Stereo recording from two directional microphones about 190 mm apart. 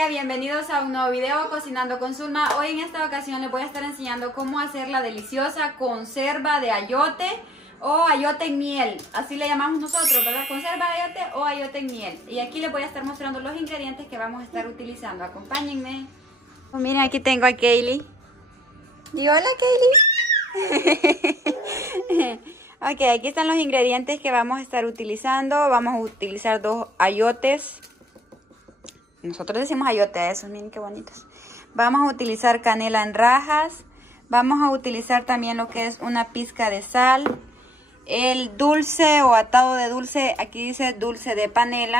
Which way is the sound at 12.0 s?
5° right (ahead or behind).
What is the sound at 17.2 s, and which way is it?
A woman's voice, centre (ahead or behind).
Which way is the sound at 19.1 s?
20° right (ahead or behind).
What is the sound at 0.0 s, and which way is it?
A woman's voice, centre (ahead or behind).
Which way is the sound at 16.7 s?
10° left (ahead or behind).